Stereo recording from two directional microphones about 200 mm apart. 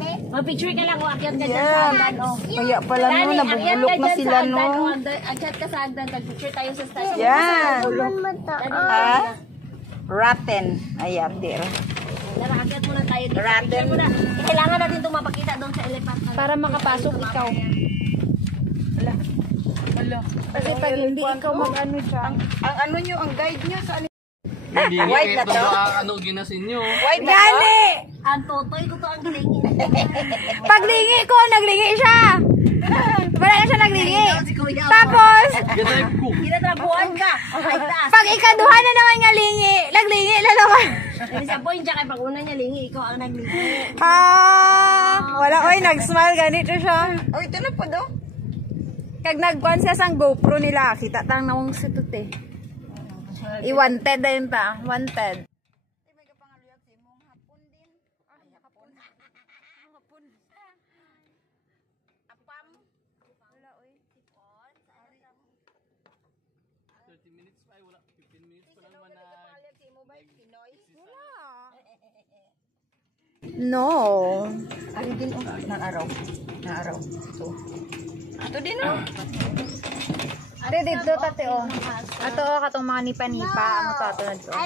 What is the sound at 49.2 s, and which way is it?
Speech, 10° right (ahead or behind).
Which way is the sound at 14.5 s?
10° left (ahead or behind).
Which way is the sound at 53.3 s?
15° right (ahead or behind).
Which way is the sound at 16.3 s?
20° right (ahead or behind).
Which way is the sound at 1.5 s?
15° left (ahead or behind).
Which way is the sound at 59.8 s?
10° right (ahead or behind).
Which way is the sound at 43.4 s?
10° right (ahead or behind).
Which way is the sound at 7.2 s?
Centre (ahead or behind).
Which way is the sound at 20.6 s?
20° right (ahead or behind).